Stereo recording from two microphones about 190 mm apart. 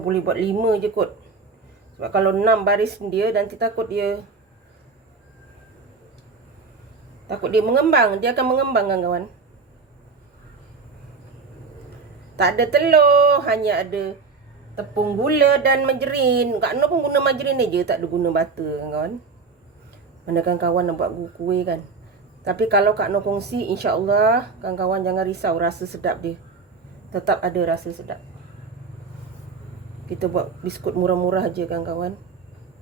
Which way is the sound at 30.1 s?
60° right (ahead or behind).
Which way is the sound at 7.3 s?
55° right (ahead or behind).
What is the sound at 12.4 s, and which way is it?
Speech, 60° right (ahead or behind).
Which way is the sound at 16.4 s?
60° right (ahead or behind).